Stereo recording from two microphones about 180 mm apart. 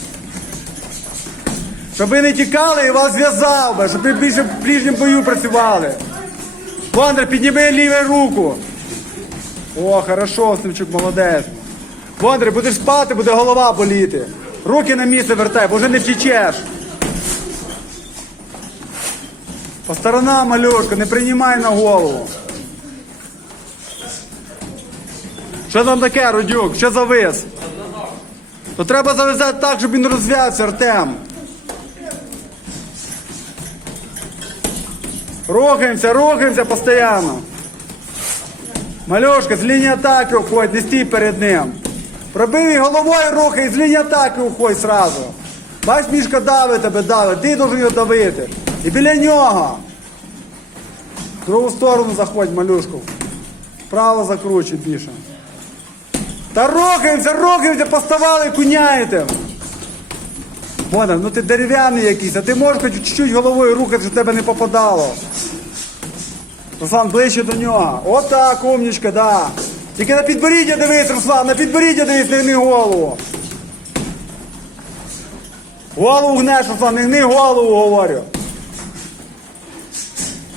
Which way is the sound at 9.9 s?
5° left (ahead or behind).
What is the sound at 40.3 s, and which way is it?
A man's voice, 15° left (ahead or behind).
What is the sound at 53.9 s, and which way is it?
A man's voice, 15° left (ahead or behind).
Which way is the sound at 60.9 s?
15° left (ahead or behind).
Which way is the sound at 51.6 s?
15° left (ahead or behind).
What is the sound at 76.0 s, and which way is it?
Speech, 15° left (ahead or behind).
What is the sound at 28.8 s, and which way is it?
A man's voice, 5° left (ahead or behind).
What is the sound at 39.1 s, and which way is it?
A man's voice, 10° left (ahead or behind).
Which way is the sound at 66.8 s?
10° left (ahead or behind).